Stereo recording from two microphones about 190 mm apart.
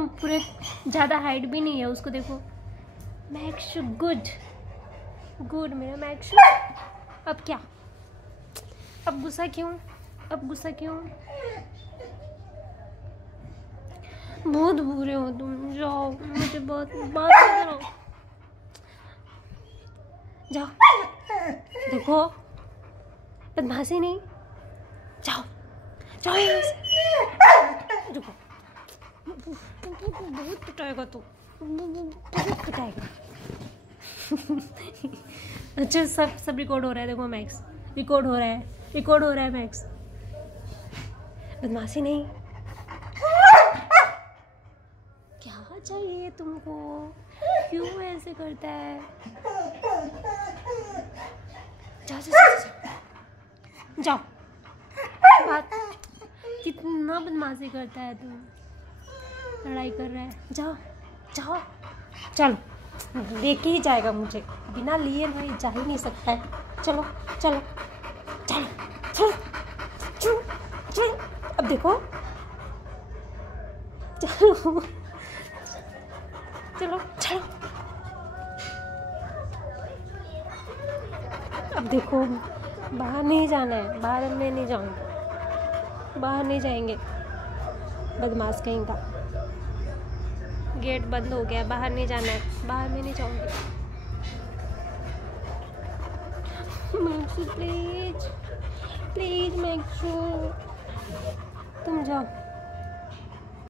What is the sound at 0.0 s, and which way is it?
A woman's voice, 10° right (ahead or behind).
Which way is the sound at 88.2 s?
20° right (ahead or behind).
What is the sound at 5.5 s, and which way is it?
A woman's voice, 10° right (ahead or behind).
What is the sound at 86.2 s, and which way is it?
A woman's voice, 20° right (ahead or behind).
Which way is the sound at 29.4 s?
15° right (ahead or behind).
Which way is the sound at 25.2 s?
5° left (ahead or behind).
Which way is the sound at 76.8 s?
5° right (ahead or behind).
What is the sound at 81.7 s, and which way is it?
Speech, 10° right (ahead or behind).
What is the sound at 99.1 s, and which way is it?
A woman's voice, 25° right (ahead or behind).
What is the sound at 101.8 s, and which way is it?
A woman's voice, 10° right (ahead or behind).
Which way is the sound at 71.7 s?
15° right (ahead or behind).